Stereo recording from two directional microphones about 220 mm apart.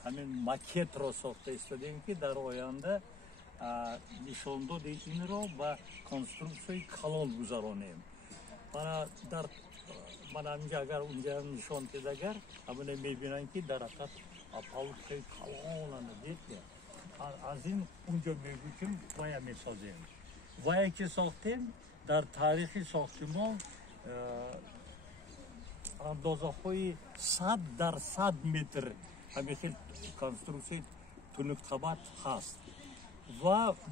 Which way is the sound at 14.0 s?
25° right (ahead or behind).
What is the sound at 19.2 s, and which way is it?
Speech, 50° right (ahead or behind).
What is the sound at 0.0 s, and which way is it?
Speech, 10° right (ahead or behind).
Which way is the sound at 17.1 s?
15° right (ahead or behind).